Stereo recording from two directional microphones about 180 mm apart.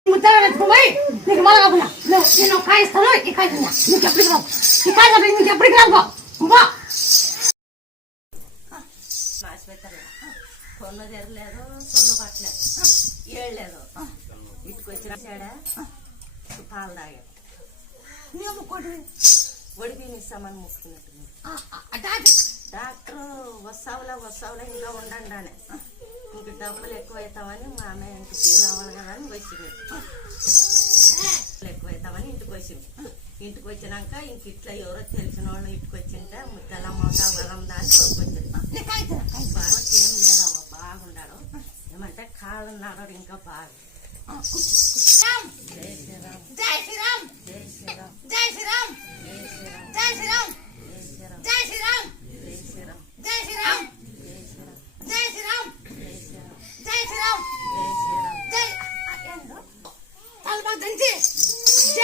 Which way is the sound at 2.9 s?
15° right (ahead or behind).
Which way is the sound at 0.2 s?
25° right (ahead or behind).